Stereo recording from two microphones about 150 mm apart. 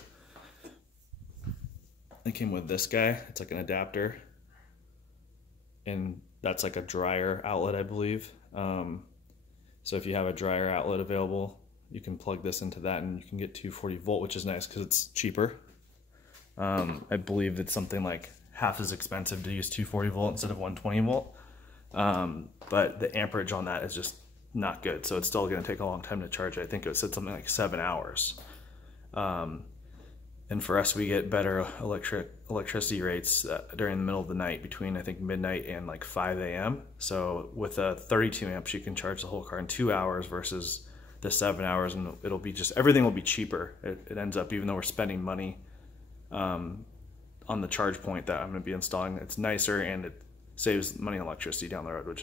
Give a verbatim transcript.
It came with this guy. It's like an adapter. And that's like a dryer outlet, I believe. Um, so if you have a dryer outlet available, you can plug this into that and you can get two forty volt, which is nice because it's cheaper. Um, I believe it's something like half as expensive to use two forty volt instead of one twenty volt. Um, but the amperage on that is just not good. So it's still going to take a long time to charge it. I think it said something like seven hours. Um, and for us, we get better electric electricity rates uh, during the middle of the night between, I think, midnight and like five A M So with a thirty-two amps, you can charge the whole car in two hours versus the seven hours, and it'll be just, everything will be cheaper. It, it ends up, even though we're spending money um, on the charge point that I'm going to be installing, it's nicer and it saves money on electricity down the road, which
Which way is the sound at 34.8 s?
10° left (ahead or behind).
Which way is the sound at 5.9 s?
50° left (ahead or behind).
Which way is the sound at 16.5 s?
10° left (ahead or behind).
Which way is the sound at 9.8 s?
40° left (ahead or behind).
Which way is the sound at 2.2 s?
90° left.